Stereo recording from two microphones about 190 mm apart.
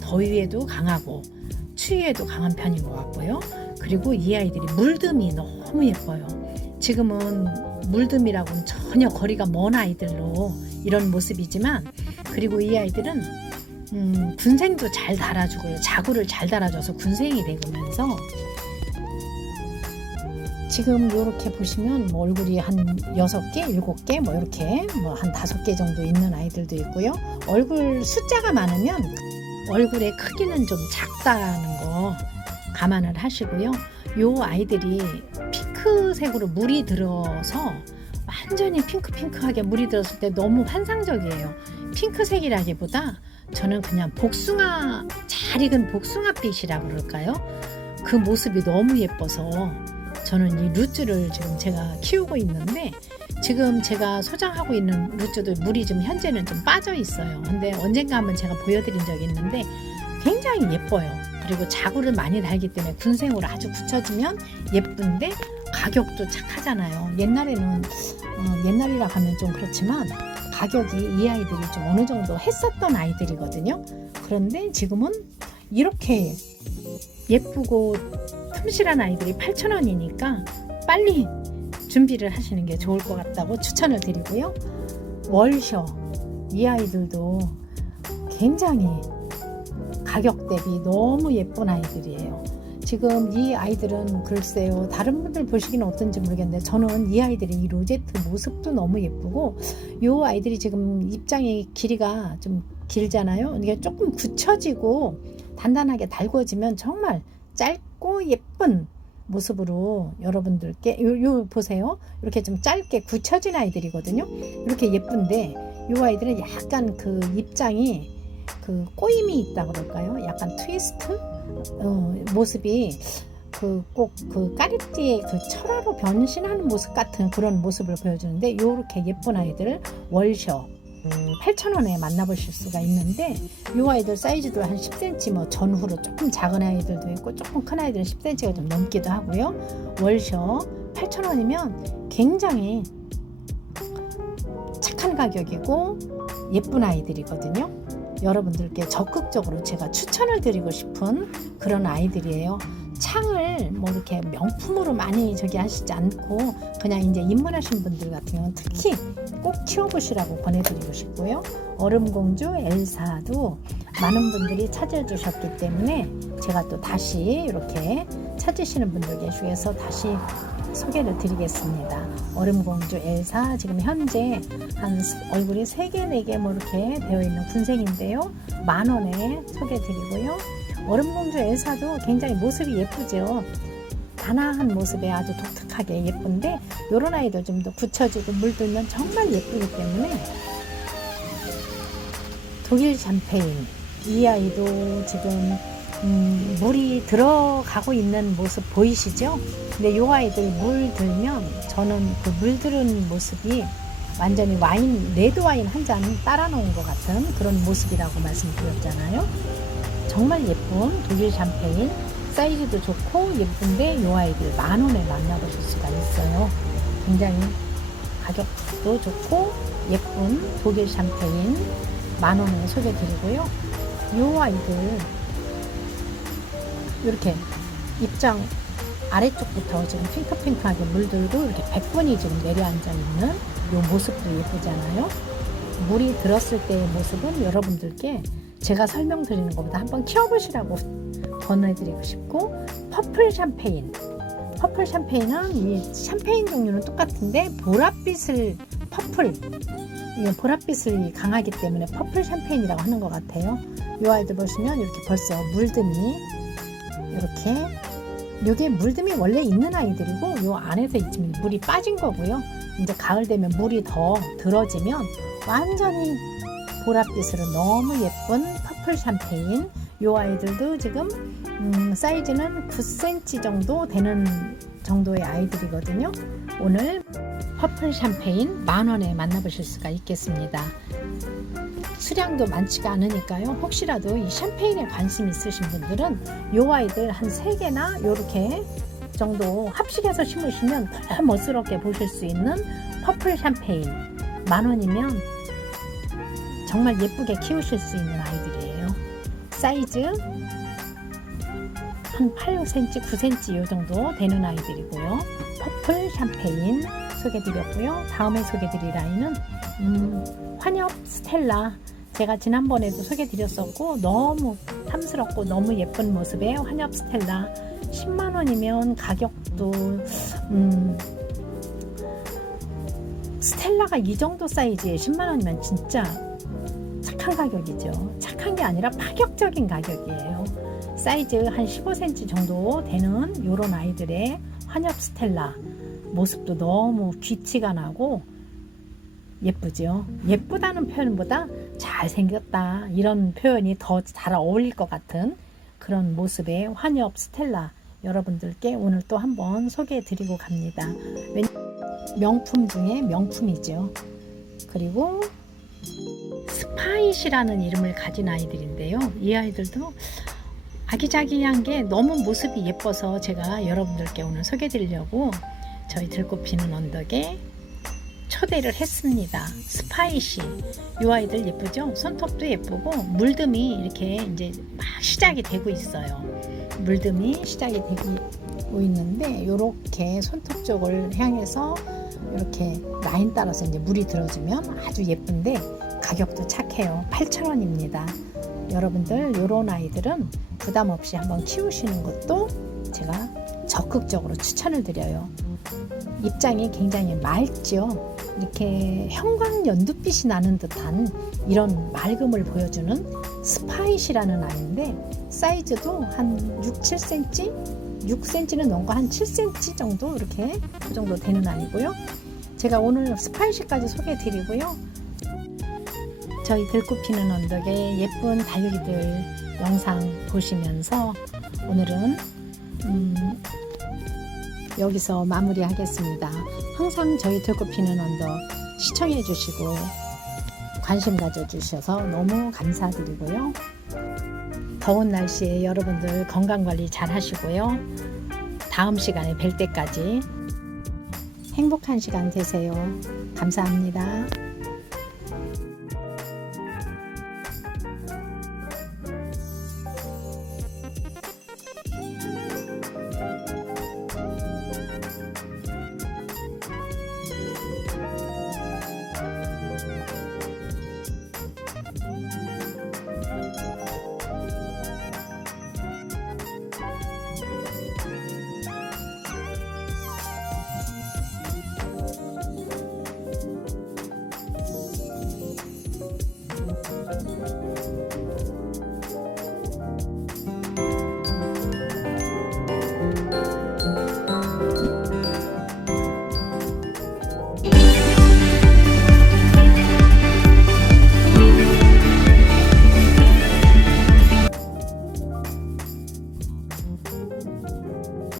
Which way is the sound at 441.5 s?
Centre (ahead or behind).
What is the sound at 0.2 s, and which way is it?
Speech, centre (ahead or behind).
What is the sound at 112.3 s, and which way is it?
Speech, centre (ahead or behind).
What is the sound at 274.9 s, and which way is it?
Speech, 65° right (ahead or behind).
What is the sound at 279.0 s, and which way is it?
Speech, centre (ahead or behind).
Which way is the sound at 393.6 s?
5° right (ahead or behind).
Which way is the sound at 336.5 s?
30° right (ahead or behind).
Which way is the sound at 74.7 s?
Centre (ahead or behind).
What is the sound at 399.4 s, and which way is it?
Speech, centre (ahead or behind).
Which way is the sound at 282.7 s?
20° left (ahead or behind).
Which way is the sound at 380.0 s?
15° right (ahead or behind).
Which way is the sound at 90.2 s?
Centre (ahead or behind).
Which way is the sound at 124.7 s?
5° left (ahead or behind).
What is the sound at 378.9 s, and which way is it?
Speech, centre (ahead or behind).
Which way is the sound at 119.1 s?
Centre (ahead or behind).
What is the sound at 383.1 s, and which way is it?
Speech, 20° right (ahead or behind).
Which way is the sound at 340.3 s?
70° right (ahead or behind).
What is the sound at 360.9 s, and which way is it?
Speech, centre (ahead or behind).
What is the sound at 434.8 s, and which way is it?
Speech, centre (ahead or behind).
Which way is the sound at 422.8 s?
Centre (ahead or behind).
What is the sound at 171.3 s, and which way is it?
Speech, centre (ahead or behind).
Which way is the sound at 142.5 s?
Centre (ahead or behind).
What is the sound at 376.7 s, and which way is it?
Speech, centre (ahead or behind).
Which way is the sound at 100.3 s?
Centre (ahead or behind).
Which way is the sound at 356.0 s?
Centre (ahead or behind).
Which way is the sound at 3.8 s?
5° right (ahead or behind).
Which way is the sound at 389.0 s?
5° right (ahead or behind).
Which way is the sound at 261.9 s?
Centre (ahead or behind).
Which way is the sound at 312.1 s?
Centre (ahead or behind).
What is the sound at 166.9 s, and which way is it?
Speech, 25° left (ahead or behind).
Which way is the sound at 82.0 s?
Centre (ahead or behind).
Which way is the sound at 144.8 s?
Centre (ahead or behind).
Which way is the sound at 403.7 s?
10° right (ahead or behind).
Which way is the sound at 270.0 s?
70° right (ahead or behind).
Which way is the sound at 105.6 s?
Centre (ahead or behind).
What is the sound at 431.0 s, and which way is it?
Speech, 5° right (ahead or behind).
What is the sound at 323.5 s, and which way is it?
Speech, centre (ahead or behind).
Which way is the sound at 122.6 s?
Centre (ahead or behind).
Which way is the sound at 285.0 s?
5° right (ahead or behind).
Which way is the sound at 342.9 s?
75° right (ahead or behind).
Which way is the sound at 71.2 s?
Centre (ahead or behind).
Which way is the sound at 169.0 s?
Centre (ahead or behind).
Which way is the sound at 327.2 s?
Centre (ahead or behind).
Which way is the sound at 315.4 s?
Centre (ahead or behind).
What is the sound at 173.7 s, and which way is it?
Speech, centre (ahead or behind).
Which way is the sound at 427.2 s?
Centre (ahead or behind).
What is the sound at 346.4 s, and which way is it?
Speech, 70° right (ahead or behind).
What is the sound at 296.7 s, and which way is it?
Speech, centre (ahead or behind).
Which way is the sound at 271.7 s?
Centre (ahead or behind).